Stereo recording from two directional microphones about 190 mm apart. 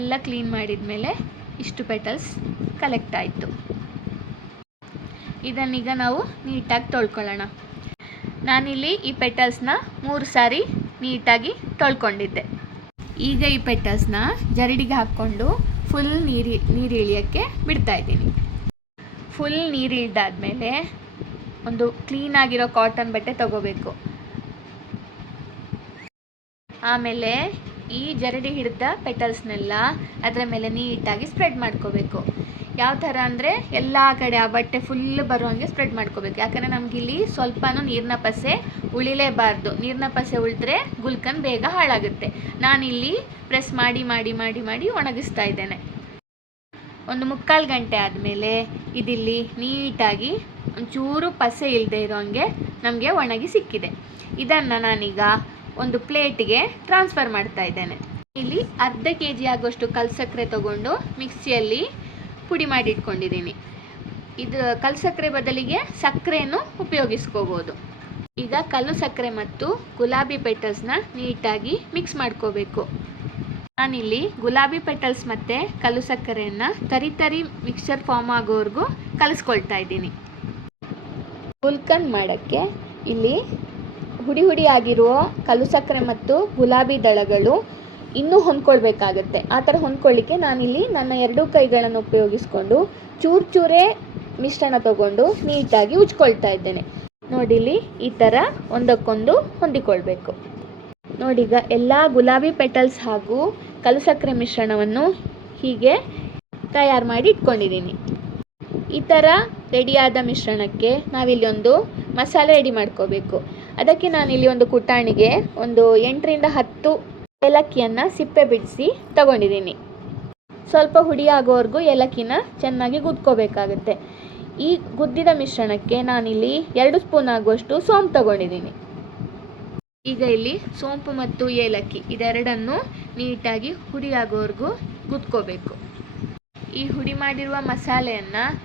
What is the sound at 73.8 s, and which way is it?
A woman's voice, 5° right (ahead or behind).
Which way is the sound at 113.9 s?
10° right (ahead or behind).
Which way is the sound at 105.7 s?
30° left (ahead or behind).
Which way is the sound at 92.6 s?
20° right (ahead or behind).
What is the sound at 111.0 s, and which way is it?
A woman's voice, 10° right (ahead or behind).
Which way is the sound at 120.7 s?
10° right (ahead or behind).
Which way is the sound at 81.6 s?
15° right (ahead or behind).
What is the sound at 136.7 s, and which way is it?
A woman's voice, 10° right (ahead or behind).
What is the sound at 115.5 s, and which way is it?
A woman's voice, 5° right (ahead or behind).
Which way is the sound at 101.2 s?
10° right (ahead or behind).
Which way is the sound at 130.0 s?
5° right (ahead or behind).